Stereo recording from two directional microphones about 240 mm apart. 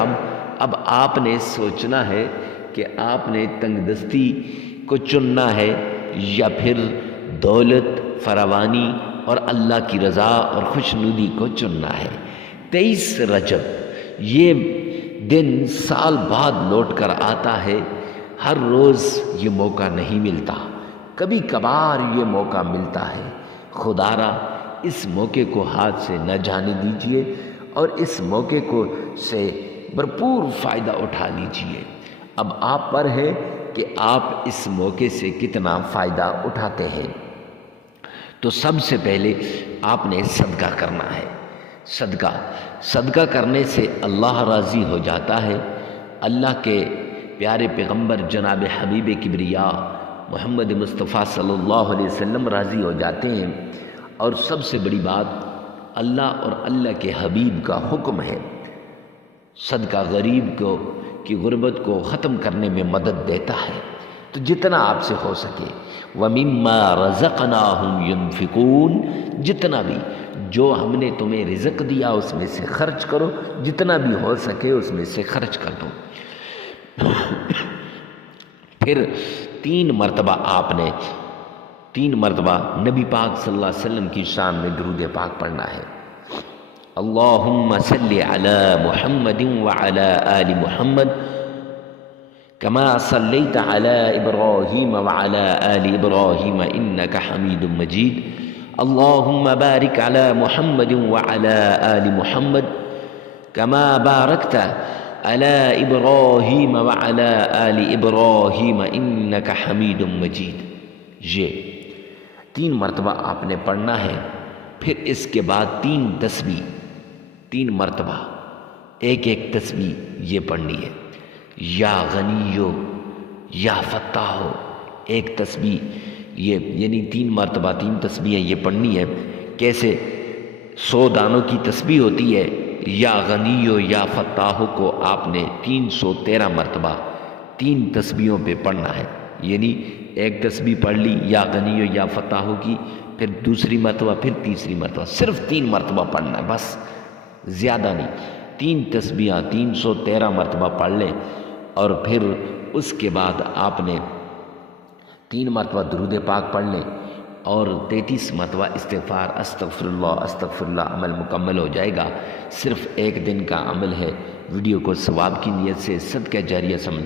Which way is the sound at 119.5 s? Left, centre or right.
Left.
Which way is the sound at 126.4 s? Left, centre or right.
Left.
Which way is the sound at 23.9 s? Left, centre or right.
Left.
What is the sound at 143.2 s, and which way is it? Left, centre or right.
A man's voice, left.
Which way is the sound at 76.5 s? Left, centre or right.
Left.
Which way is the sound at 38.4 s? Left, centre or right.
Left.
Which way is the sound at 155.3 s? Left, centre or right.
Centre.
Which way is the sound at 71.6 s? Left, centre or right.
Left.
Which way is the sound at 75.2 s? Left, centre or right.
Left.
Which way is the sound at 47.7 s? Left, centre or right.
Left.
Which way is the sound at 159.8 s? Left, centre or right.
Centre.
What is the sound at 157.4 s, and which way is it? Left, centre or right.
A man's voice, left.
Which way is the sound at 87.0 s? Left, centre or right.
Left.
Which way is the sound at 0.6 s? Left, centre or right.
Left.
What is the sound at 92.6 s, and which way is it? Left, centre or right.
A man's voice, left.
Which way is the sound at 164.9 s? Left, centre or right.
Left.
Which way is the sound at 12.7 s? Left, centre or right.
Left.